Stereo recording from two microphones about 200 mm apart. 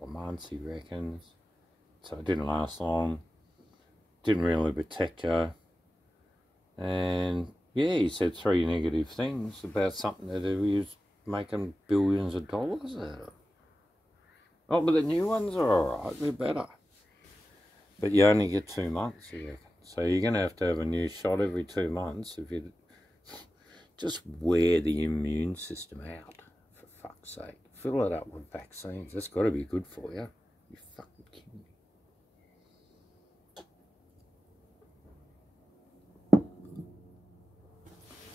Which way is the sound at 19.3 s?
Centre (ahead or behind).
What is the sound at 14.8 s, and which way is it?
Speech, 20° right (ahead or behind).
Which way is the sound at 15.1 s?
5° left (ahead or behind).